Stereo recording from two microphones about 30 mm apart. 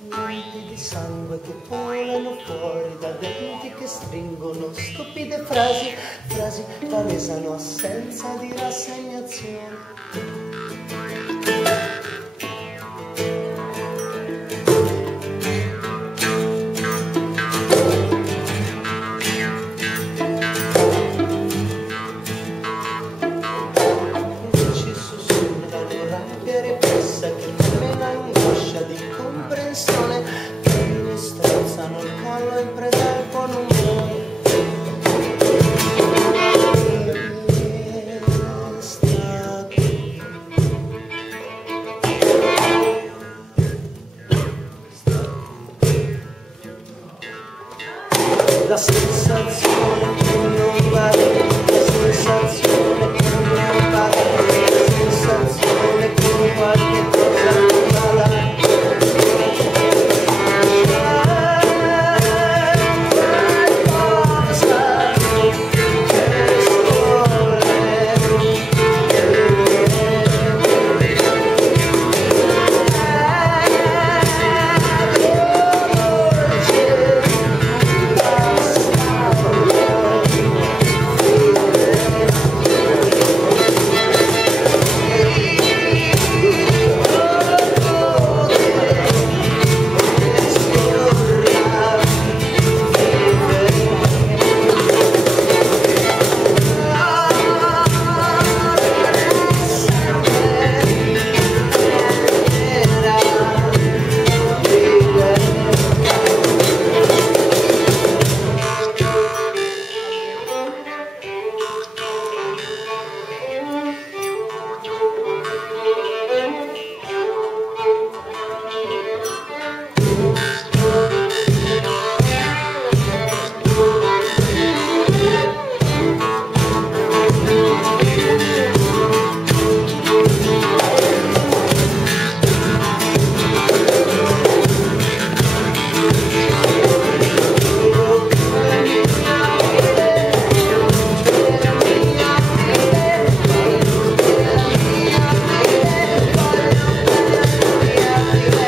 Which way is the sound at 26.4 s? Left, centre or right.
Centre.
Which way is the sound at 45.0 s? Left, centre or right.
Centre.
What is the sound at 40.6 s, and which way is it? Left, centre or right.
Music, centre.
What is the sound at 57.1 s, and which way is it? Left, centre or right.
Music, centre.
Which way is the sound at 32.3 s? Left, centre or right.
Centre.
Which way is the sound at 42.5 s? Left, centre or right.
Centre.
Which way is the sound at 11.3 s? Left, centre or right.
Centre.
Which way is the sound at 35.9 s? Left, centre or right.
Centre.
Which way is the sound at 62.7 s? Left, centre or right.
Centre.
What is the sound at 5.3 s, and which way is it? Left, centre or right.
Speech, centre.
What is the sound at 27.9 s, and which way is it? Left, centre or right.
Music, centre.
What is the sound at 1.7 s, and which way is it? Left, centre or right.
Speech, centre.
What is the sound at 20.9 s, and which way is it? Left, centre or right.
Music, centre.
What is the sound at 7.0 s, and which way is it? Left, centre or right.
Speech, right.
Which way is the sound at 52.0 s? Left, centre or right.
Centre.